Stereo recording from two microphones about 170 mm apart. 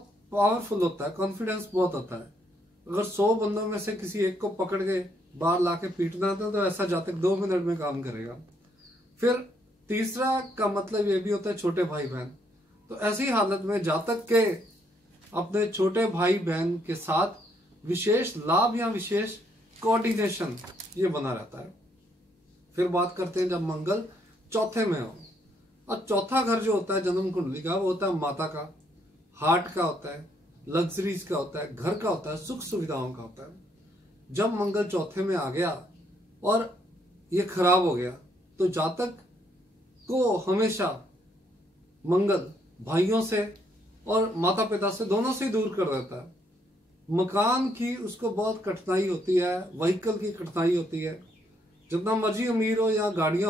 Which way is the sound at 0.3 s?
15° right (ahead or behind).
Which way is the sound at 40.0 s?
15° right (ahead or behind).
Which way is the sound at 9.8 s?
15° right (ahead or behind).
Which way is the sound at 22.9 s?
15° right (ahead or behind).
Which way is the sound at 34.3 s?
15° right (ahead or behind).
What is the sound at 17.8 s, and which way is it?
A man's voice, 15° right (ahead or behind).